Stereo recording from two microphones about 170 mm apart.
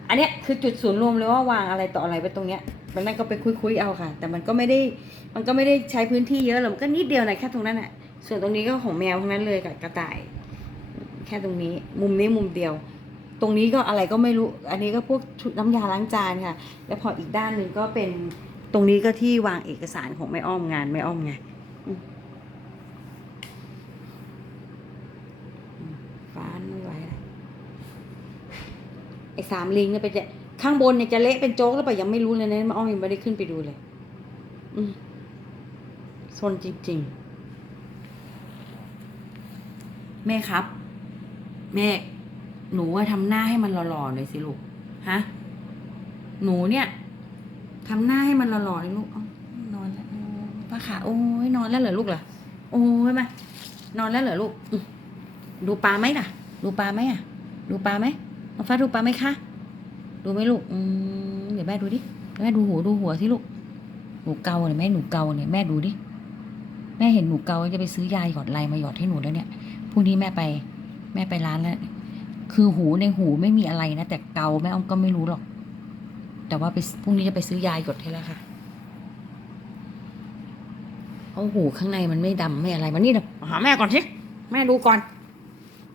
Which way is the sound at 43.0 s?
5° right (ahead or behind).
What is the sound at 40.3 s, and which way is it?
A woman's voice, 10° right (ahead or behind).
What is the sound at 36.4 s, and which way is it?
A woman's voice, centre (ahead or behind).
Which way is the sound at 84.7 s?
35° right (ahead or behind).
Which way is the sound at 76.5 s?
10° left (ahead or behind).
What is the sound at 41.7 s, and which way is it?
A woman's voice, 10° right (ahead or behind).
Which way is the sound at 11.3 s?
Centre (ahead or behind).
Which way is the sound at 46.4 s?
5° right (ahead or behind).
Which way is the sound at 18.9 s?
Centre (ahead or behind).